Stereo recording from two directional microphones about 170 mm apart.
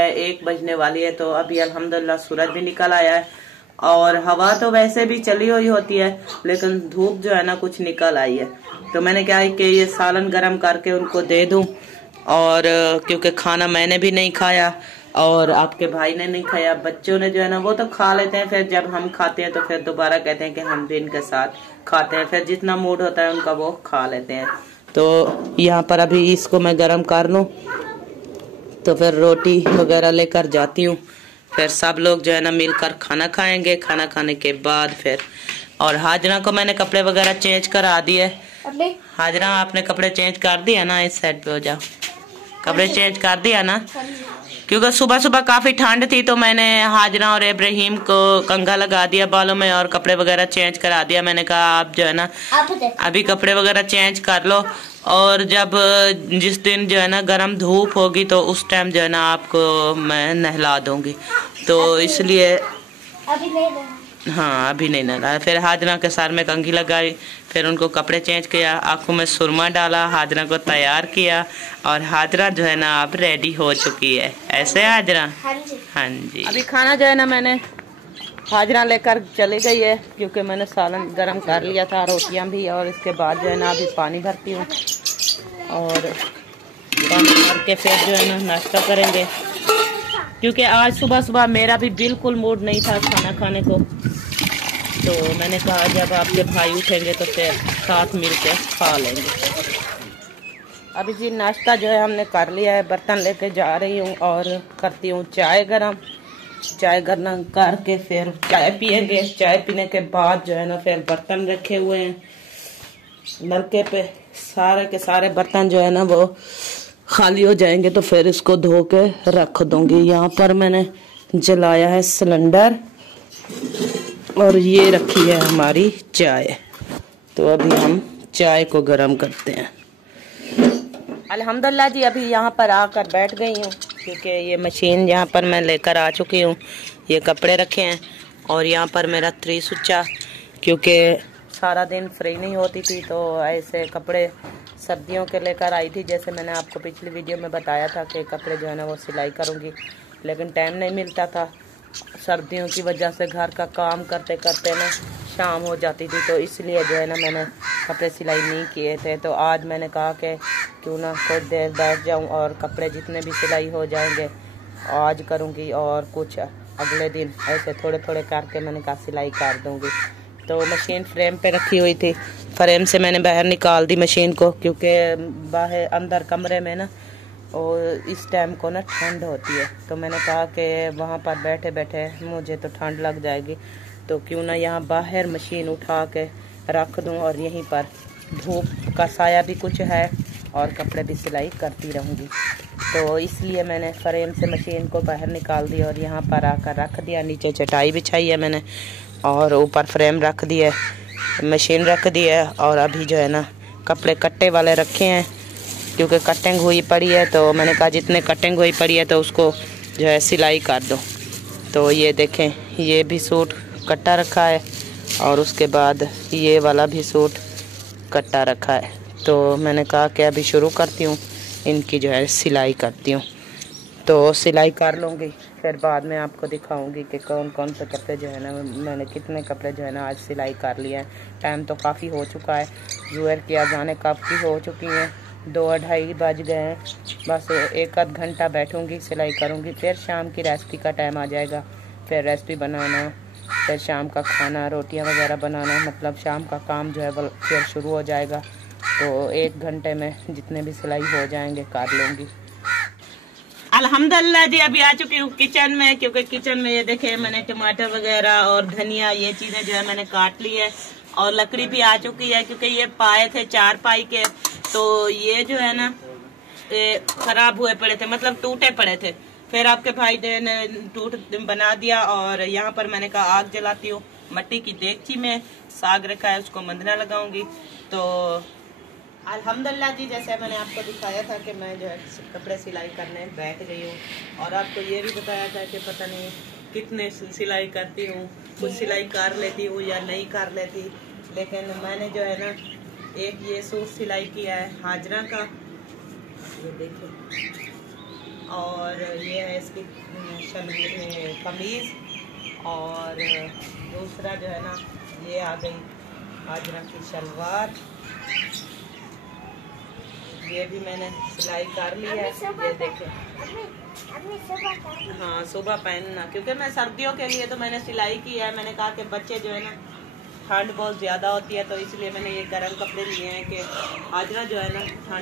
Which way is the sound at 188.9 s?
25° left (ahead or behind).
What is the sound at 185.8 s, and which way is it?
Speech, 25° left (ahead or behind).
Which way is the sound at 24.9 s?
35° right (ahead or behind).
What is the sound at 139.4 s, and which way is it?
Speech, centre (ahead or behind).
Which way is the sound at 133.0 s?
25° left (ahead or behind).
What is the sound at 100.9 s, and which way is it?
Speech, 20° left (ahead or behind).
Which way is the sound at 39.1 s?
25° left (ahead or behind).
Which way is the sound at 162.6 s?
20° left (ahead or behind).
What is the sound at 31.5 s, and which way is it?
Speech, 5° left (ahead or behind).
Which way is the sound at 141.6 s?
10° left (ahead or behind).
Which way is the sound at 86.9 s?
40° left (ahead or behind).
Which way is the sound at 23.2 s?
15° left (ahead or behind).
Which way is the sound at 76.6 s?
20° left (ahead or behind).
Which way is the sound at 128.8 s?
50° right (ahead or behind).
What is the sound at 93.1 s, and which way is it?
Speech, 35° left (ahead or behind).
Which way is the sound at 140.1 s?
45° left (ahead or behind).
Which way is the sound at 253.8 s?
30° left (ahead or behind).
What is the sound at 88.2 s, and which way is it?
Speech, 35° left (ahead or behind).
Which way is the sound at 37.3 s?
15° left (ahead or behind).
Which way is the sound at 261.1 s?
30° left (ahead or behind).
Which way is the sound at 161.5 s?
20° left (ahead or behind).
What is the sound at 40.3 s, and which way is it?
A woman's voice, 40° left (ahead or behind).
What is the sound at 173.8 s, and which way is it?
Speech, 15° left (ahead or behind).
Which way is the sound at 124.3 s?
Centre (ahead or behind).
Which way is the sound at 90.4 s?
35° left (ahead or behind).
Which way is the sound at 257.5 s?
55° left (ahead or behind).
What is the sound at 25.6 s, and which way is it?
Speech, 10° right (ahead or behind).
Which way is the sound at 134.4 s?
60° left (ahead or behind).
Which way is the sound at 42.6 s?
10° left (ahead or behind).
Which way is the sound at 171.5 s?
55° left (ahead or behind).